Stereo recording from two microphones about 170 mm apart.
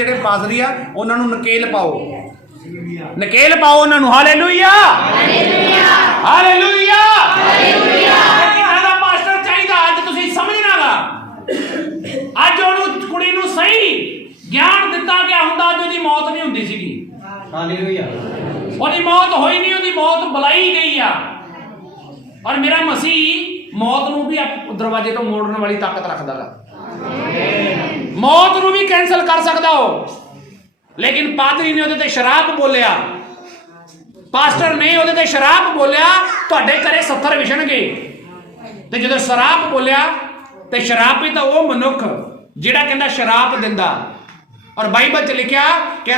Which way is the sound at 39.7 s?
35° left (ahead or behind).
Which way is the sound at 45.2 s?
35° left (ahead or behind).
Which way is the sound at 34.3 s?
35° left (ahead or behind).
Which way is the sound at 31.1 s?
35° left (ahead or behind).